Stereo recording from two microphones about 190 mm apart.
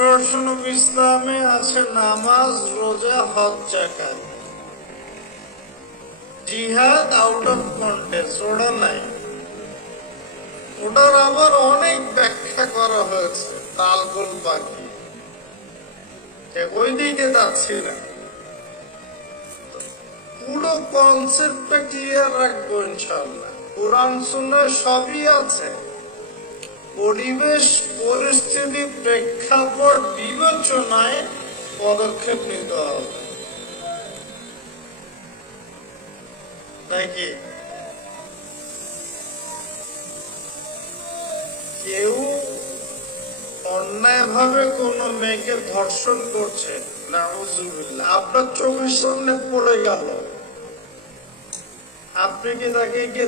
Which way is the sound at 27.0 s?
45° left (ahead or behind).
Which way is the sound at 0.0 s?
45° left (ahead or behind).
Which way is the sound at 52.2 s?
40° left (ahead or behind).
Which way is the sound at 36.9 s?
45° left (ahead or behind).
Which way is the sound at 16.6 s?
45° left (ahead or behind).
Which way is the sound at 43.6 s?
40° left (ahead or behind).